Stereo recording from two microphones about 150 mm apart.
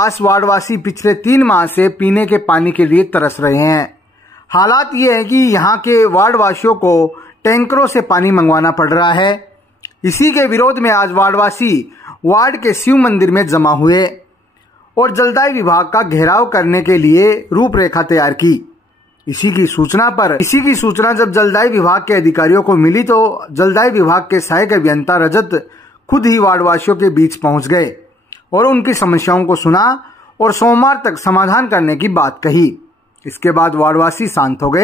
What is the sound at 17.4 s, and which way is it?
Speech, 30° left (ahead or behind).